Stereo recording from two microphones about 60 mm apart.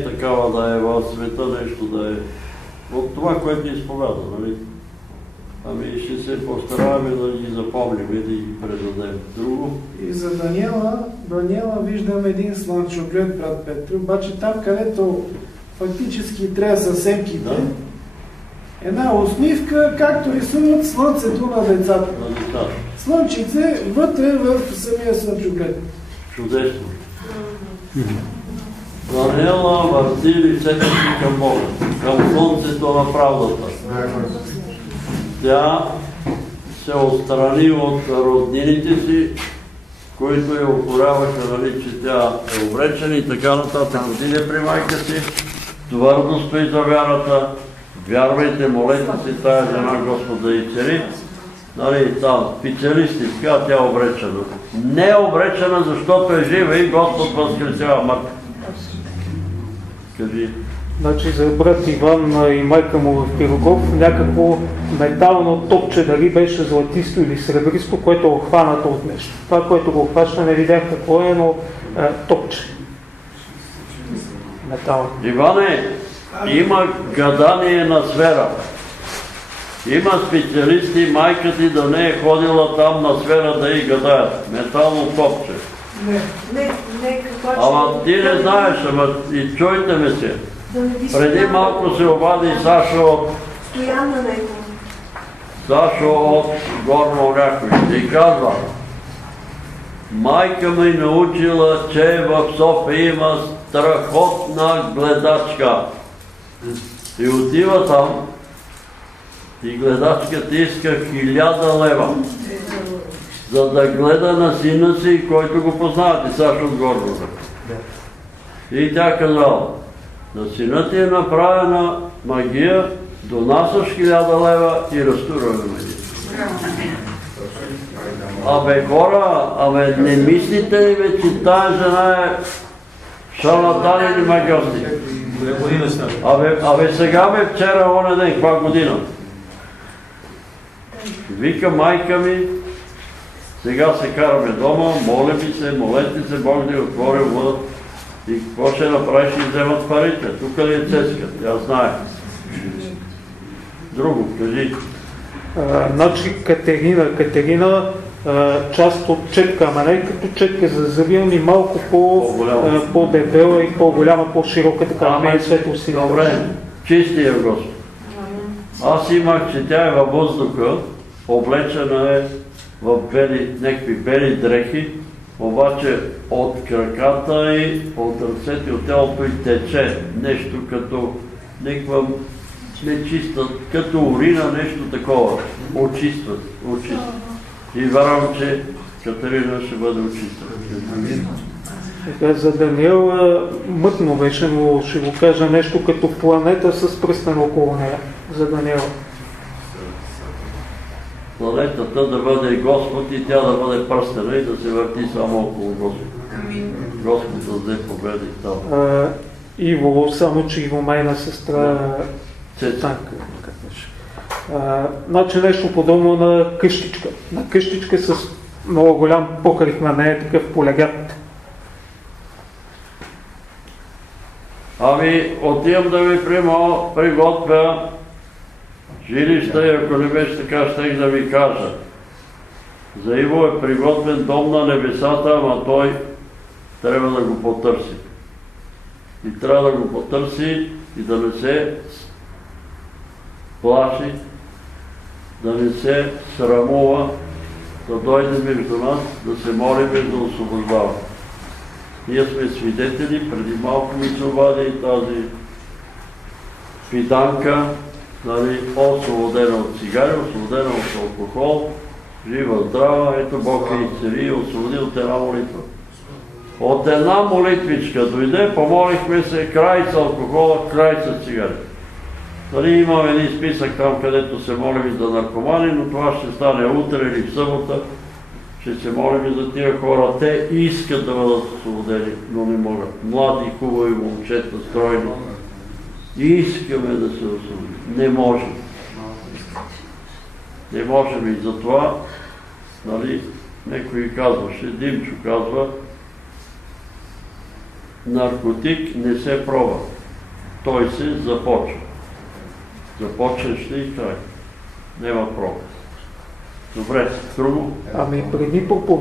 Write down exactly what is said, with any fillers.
Такава да е во света нешто да е во това, което ни спомена, нали? Ами ще се постараеме да ги запомним и да ги предадем. Друго? И за Даниела, Даниела виждам един слънчоглед, брат Петро, обаче там, където фактически трябва съсемките, да. Една усмивка, както рисуват слънцето на децата. На децата. Слънчице вътре в самия слънчоглед. Чудесно. Даниела върти лицето си към Бога, към слънцето на правдата. Тя се отстрани от роднините си, които я укоряваха, нали, че тя е обречена и така нататък. Отиде при майка си, твърдо стои за вярата, вярвайте, молете си тая жена Господ да и цели. Нали, там, специалисти, така тя е обречена. Не е обречена, защото е жива и Господ възкресява мъртва. Кажи. Значи за брат Иван и майка му в Пирогов някакво метално топче, дали беше златисто или сребристо, което е охванато от нещо. Това, което го хваща, не видях какво е, но е, топче. Метал. Иване, има гадание на сфера. Има специалисти, майка ти да не е ходила там на сфера да и гадаят. Метално топче. Не, не, не, какво... Ама ти не знаеш, ама и чуйте ме се. Преди малко се обади Сашо от... Стоян на него. Сашо от Горно Оряховище и казва: майка ми научила, че в София има страхотна гледачка. И отива там и гледачката иска хиляда лева, за да гледа на сина си, който го познавате, Сашо от Горно Оряховище. И тя казала: на сина ти е направена магия, донасяш хиляда лева и разтурваме магия. Абе хора, абе не мислите ли бе, че тая жена е шарлатан или магиосник? Абе, абе сега бе вчера, оня ден, каква година? Вика майка ми, сега се караме дома, моля ми се, молете се, Бог да й отвори вода. И какво ще направиш и вземат парите? Тук ли е цеска? Тя знае. Друго, кажи. А, значи Катерина. Катерина а, част от четка, ама не като четка за зъби, ами малко по, а, по-дебела и по-голяма, по-широка, така ами е светло си. Добре, чистия Господ. Аз имах, че тя е във въздуха, облечена е в бели, някакви бели дрехи, обаче от краката и от ръцете, от тялото и тече нещо като някаква нечиста, като урина, нещо такова. Очистват, очистват. И вярвам, че Катерина ще бъде очиствана. За Даниел мътно беше, но ще го кажа нещо като планета с пръстен около нея. За Даниел. Планетата да бъде Господ и тя да бъде пръстена и да се върти само около Господ. Господ да взе победи там. А, Иво, само че Иво майна сестра Цецанка. Значи нещо подобно на къщичка. На къщичка с много голям покрив на нея, такъв полегат. Ами, отивам да ви приготвя жилища и ако не беше така, щех да ви кажа. За Иво е приготвен дом на небесата, ама той трябва да го потърси. И трябва да го потърси и да не се плаши, да не се срамува, да дойде между нас, да се молим и да освобождава. Ние сме свидетели, преди малко ми се обади тази фиданка, нали, освободена от цигари, освободена от алкохол, жива, здрава, ето Бог е изцели и освободи от една молитва. От една молитвичка дойде, помолихме се край с алкохола, край с цигари. Нали, имам един списък там, където се молим и за наркомани, но това ще стане утре или в събота. Ще се молим и за тия хора. Те искат да бъдат освободени, но не могат. Млади, хубави момчета, стройни. Искаме да се освободим. Не можем. Не можем и затова, нали, некой казваше, Димчо казва, наркотик не се пробва. Той се започва. Започнеш ли и край. Нема пробва. Добре, друго? Ами преди по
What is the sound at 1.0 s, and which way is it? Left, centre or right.
A man's voice, centre.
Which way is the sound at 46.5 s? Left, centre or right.
Centre.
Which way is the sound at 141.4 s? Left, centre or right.
Centre.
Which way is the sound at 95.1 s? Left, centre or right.
Centre.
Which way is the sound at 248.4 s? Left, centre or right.
Centre.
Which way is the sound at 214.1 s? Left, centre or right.
Centre.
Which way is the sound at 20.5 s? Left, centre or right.
Centre.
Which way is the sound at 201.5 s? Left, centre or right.
Centre.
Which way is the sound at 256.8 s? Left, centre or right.
Centre.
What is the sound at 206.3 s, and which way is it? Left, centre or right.
Speech, centre.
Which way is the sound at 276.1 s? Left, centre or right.
Right.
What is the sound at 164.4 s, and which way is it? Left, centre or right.
Speech, centre.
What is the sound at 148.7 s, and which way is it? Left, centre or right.
Speech, centre.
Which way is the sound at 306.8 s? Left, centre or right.
Centre.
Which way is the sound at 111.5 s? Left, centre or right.
Right.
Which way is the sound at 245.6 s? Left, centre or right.
Centre.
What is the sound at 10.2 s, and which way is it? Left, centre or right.
A man's voice, centre.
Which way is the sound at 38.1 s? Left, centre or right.
Centre.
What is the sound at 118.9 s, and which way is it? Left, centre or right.
A man's voice, centre.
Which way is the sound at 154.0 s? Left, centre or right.
Centre.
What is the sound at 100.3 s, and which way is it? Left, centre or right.
Speech, centre.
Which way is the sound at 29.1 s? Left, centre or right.
Centre.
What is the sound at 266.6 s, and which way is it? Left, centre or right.
A man's voice, centre.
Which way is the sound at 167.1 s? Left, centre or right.
Centre.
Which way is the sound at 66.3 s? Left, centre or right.
Centre.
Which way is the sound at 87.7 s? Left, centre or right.
Right.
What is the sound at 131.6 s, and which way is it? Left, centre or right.
A man's voice, centre.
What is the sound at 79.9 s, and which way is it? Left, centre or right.
A man's voice, centre.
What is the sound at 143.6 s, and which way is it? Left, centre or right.
Speech, centre.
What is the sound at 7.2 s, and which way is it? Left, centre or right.
A man's voice, centre.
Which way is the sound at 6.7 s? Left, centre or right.
Centre.